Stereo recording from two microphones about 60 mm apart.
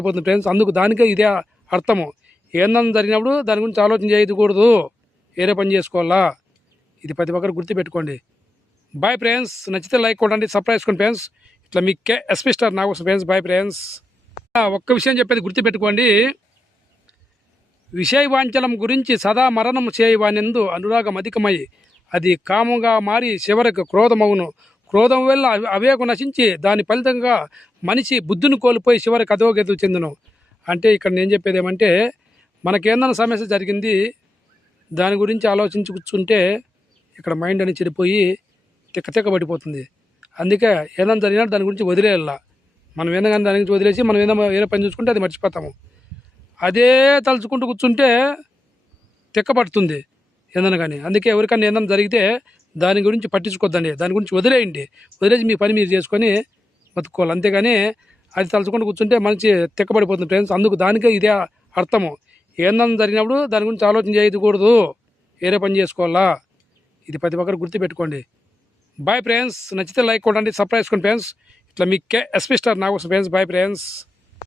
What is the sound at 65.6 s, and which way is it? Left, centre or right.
Speech, centre.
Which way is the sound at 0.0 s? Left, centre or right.
Centre.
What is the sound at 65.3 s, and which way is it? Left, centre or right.
Speech, centre.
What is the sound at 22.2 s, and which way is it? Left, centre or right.
Speech, centre.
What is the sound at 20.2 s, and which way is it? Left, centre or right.
Speech, centre.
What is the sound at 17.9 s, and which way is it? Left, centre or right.
Speech, centre.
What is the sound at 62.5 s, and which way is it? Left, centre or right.
Speech, right.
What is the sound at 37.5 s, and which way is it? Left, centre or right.
Speech, centre.